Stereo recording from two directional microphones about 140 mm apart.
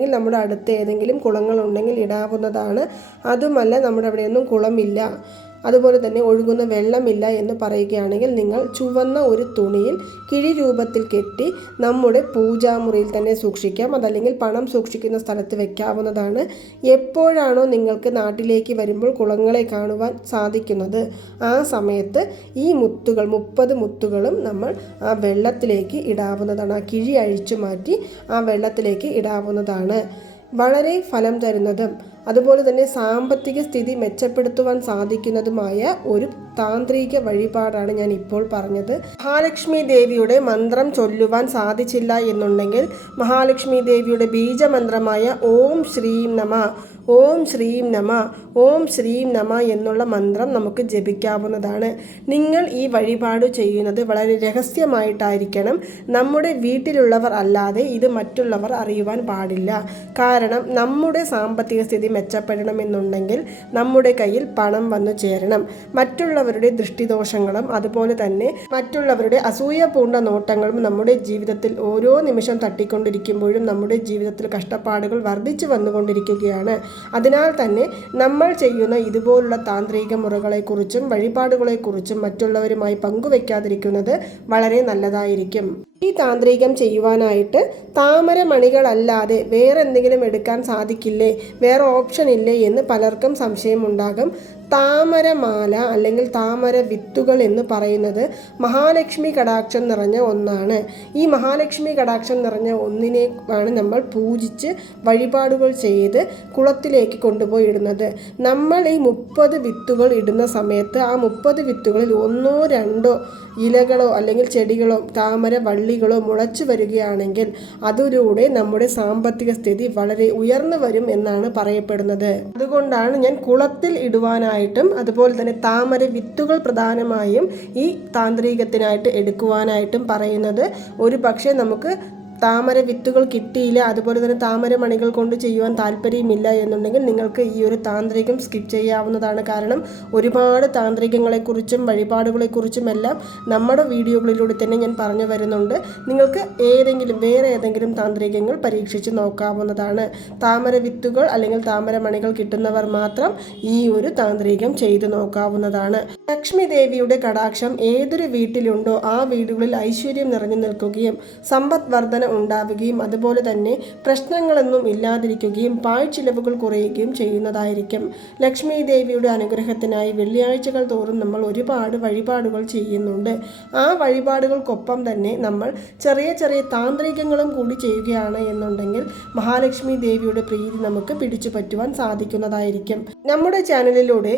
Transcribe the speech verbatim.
നമ്മുടെ അടുത്ത് ഏതെങ്കിലും കുളങ്ങളുണ്ടെങ്കിൽ ഇടാവുന്നതാണ്. അതുമല്ല നമ്മുടെ അവിടെയൊന്നും കുളമില്ല, അതുപോലെ തന്നെ ഒഴുകുന്ന വെള്ളമില്ല എന്ന് പറയുകയാണെങ്കിൽ നിങ്ങൾ ചുവന്ന ഒരു തുണിയിൽ കിഴി രൂപത്തിൽ കെട്ടി നമ്മുടെ പൂജാമുറിയിൽ തന്നെ സൂക്ഷിക്കാം. അതല്ലെങ്കിൽ പണം സൂക്ഷിക്കുന്ന സ്ഥലത്ത് വെക്കാവുന്നതാണ്. എപ്പോഴാണോ നിങ്ങൾക്ക് നാട്ടിലേക്ക് വരുമ്പോൾ കുളങ്ങളെ കാണുവാൻ സാധിക്കുന്നത് ആ സമയത്ത് ഈ മുത്തുകൾ മുപ്പത് മുത്തുകളും നമ്മൾ ആ വെള്ളത്തിലേക്ക് ഇടാവുന്നതാണ്. ആ കിഴി അഴിച്ചു മാറ്റി ആ വെള്ളത്തിലേക്ക് ഇടാവുന്നതാണ്. വളരെ ഫലം തരുന്നതും അതുപോലെ തന്നെ സാമ്പത്തിക സ്ഥിതി മെച്ചപ്പെടുത്തുവാൻ സാധിക്കുന്നതുമായ ഒരു താന്ത്രിക വഴിപാടാണ് ഞാൻ ഇപ്പോൾ പറഞ്ഞത്. മഹാലക്ഷ്മി ദേവിയുടെ മന്ത്രം ചൊല്ലുവാൻ സാധിച്ചില്ല എന്നുണ്ടെങ്കിൽ മഹാലക്ഷ്മി ദേവിയുടെ ബീജമന്ത്രമായ ഓം ശ്രീം നമ ഓം ശ്രീം നമ ഓം ശ്രീം നമ എന്നുള്ള മന്ത്രം നമുക്ക് ജപിക്കാവുന്നതാണ്. നിങ്ങൾ ഈ വഴിപാട് ചെയ്യുന്നത് വളരെ രഹസ്യമായിട്ടായിരിക്കണം. നമ്മുടെ വീട്ടിലുള്ളവർ അല്ലാതെ ഇത് മറ്റുള്ളവർ അറിയുവാൻ പാടില്ല. കാരണം നമ്മുടെ സാമ്പത്തിക സ്ഥിതി മെച്ചപ്പെടണമെന്നുണ്ടെങ്കിൽ നമ്മുടെ കയ്യിൽ പണം വന്നു ചേരണം. മറ്റുള്ളവരുടെ ദൃഷ്ടിദോഷങ്ങളും അതുപോലെ തന്നെ മറ്റുള്ളവരുടെ അസൂയ പൂണ്ട നോട്ടങ്ങളും നമ്മുടെ ജീവിതത്തിൽ ഓരോ നിമിഷം തട്ടിക്കൊണ്ടിരിക്കുമ്പോഴും നമ്മുടെ ജീവിതത്തിൽ കഷ്ടപ്പാടുകൾ വർദ്ധിച്ചു വന്നുകൊണ്ടിരിക്കുകയാണ്. അതിനാൽ തന്നെ നമ്മൾ ചെയ്യുന്ന ഇതുപോലുള്ള താന്ത്രിക മുറകളെക്കുറിച്ചും വഴിപാടുകളെക്കുറിച്ചും മറ്റുള്ളവരുമായി പങ്കുവെക്കാതിരിക്കുന്നത് വളരെ നല്ലതായിരിക്കും. ഈ താന്ത്രികം ചെയ്യുവാനായിട്ട് താമര മണികളല്ലാതെ വേറെ എന്തെങ്കിലും എടുക്കാൻ സാധിക്കില്ലേ, വേറെ ഓപ്ഷൻ ഇല്ലേ എന്ന് പലർക്കും സംശയമുണ്ടാകും. താമരമാല അല്ലെങ്കിൽ താമര വിത്തുകൾ എന്ന് പറയുന്നത് മഹാലക്ഷ്മി കടാക്ഷം നിറഞ്ഞ ഒന്നാണ്. ഈ മഹാലക്ഷ്മി കടാക്ഷം നിറഞ്ഞ ഒന്നിനെ ആണ് നമ്മൾ പൂജിച്ച് വഴിപാടുകൾ ചെയ്ത് കുളത്തിലേക്ക് കൊണ്ടുപോയി ഇടുന്നത്. നമ്മൾ ഈ മുപ്പത് വിത്തുകൾ ഇടുന്ന സമയത്ത് ആ മുപ്പത് വിത്തുകളിൽ ഒന്നോ രണ്ടോ ഇലകളോ അല്ലെങ്കിൽ ചെടികളോ താമര വള്ളികളോ മുളച്ചു വരികയാണെങ്കിൽ അതിലൂടെ നമ്മുടെ സാമ്പത്തിക സ്ഥിതി വളരെ ഉയർന്നു വരും എന്നാണ് പറയപ്പെടുന്നത്. അതുകൊണ്ടാണ് ഞാൻ കുളത്തിൽ ഇടുവാനായിട്ടും അതുപോലെ തന്നെ താമര വിത്തുകൾ പ്രധാനമായും ഈ താന്ത്രികത്തിനായിട്ട് എടുക്കുവാനായിട്ടും പറയുന്നത്. ഒരു പക്ഷേ നമുക്ക് താമര വിത്തുകൾ കിട്ടിയില്ല, അതുപോലെ തന്നെ താമര മണികൾ കൊണ്ട് ചെയ്യുവാൻ താല്പര്യമില്ല എന്നുണ്ടെങ്കിൽ നിങ്ങൾക്ക് ഈ ഒരു താന്ത്രികം സ്കിപ്പ് ചെയ്യാവുന്നതാണ്. കാരണം ഒരുപാട് താന്ത്രികങ്ങളെക്കുറിച്ചും വഴിപാടുകളെക്കുറിച്ചും എല്ലാം നമ്മുടെ വീഡിയോകളിലൂടെ തന്നെ ഞാൻ പറഞ്ഞു വരുന്നുണ്ട്. നിങ്ങൾക്ക് ഏതെങ്കിലും വേറെ ഏതെങ്കിലും താന്ത്രികങ്ങൾ പരീക്ഷിച്ച് നോക്കാവുന്നതാണ്. താമര വിത്തുകൾ അല്ലെങ്കിൽ താമര മണികൾ കിട്ടുന്നവർ മാത്രം ഈ ഒരു താന്ത്രികം ചെയ്തു നോക്കാവുന്നതാണ്. ലക്ഷ്മി ദേവിയുടെ കടാക്ഷം ഏതൊരു വീട്ടിലുണ്ടോ ആ വീടുകളിൽ ഐശ്വര്യം നിറഞ്ഞു നിൽക്കുകയും സമ്പദ് വർധന ഉണ്ടാവുകയും അതുപോലെ തന്നെ പ്രശ്നങ്ങളൊന്നും ഇല്ലാതിരിക്കുകയും പാഴ്ചിലവുകൾ കുറയുകയും ചെയ്യുന്നതായിരിക്കും. ലക്ഷ്മി ദേവിയുടെ അനുഗ്രഹത്തിനായി വെള്ളിയാഴ്ചകൾ തോറും നമ്മൾ ഒരുപാട് വഴിപാടുകൾ ചെയ്യുന്നുണ്ട്. ആ വഴിപാടുകൾക്കൊപ്പം തന്നെ നമ്മൾ ചെറിയ ചെറിയ താന്ത്രികങ്ങളും കൂടി ചെയ്യുകയാണ് എന്നുണ്ടെങ്കിൽ മഹാലക്ഷ്മി ദേവിയുടെ പ്രീതി നമുക്ക് പിടിച്ചു പറ്റുവാൻ സാധിക്കുന്നതായിരിക്കും. നമ്മുടെ ചാനലിലൂടെ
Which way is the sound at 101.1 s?
20° right (ahead or behind).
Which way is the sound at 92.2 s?
30° right (ahead or behind).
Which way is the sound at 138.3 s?
25° right (ahead or behind).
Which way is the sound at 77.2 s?
25° right (ahead or behind).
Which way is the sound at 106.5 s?
25° right (ahead or behind).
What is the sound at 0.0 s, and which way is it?
A woman's voice, 25° right (ahead or behind).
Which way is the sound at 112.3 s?
25° right (ahead or behind).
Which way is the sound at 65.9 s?
15° right (ahead or behind).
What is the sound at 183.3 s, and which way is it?
A woman's voice, 20° right (ahead or behind).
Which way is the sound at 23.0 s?
35° right (ahead or behind).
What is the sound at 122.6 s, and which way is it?
A woman's voice, 20° right (ahead or behind).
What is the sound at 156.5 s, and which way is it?
Speech, 25° right (ahead or behind).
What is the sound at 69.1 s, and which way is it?
A woman's voice, 25° right (ahead or behind).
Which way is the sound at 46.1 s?
20° right (ahead or behind).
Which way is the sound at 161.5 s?
25° right (ahead or behind).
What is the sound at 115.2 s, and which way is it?
A woman's voice, 35° right (ahead or behind).